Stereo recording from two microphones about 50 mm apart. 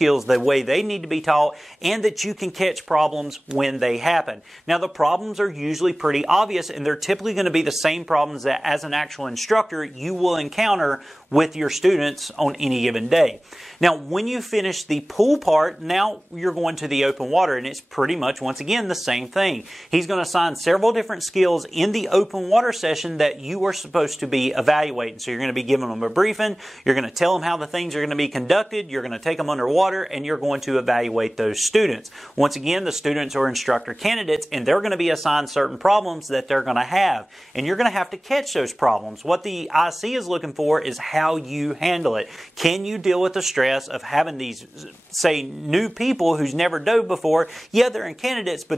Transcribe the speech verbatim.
skills the way they need to be taught, and that you can catch problems when they happen. Now, the problems are usually pretty obvious, and they're typically going to be the same problems that as an actual instructor you will encounter with your students on any given day. Now, when you finish the pool part, now you're going to the open water, and it's pretty much, once again, the same thing. He's going to assign several different skills in the open water session that you are supposed to be evaluating. So you're going to be giving them a briefing, you're going to tell them how the things are going to be conducted, you're going to take them underwater, and you're going to evaluate those students. Once again, the students are instructor candidates, and they're going to be assigned certain problems that they're going to have. And you're going to have to catch those problems. What the I C is looking for is how you handle it. Can you deal with the stress of having these, say, new people who's never dove before? Yeah, they're in candidates, but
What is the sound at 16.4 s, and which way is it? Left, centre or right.
Speech, centre.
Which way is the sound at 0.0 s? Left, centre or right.
Centre.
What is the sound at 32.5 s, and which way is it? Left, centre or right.
Speech, centre.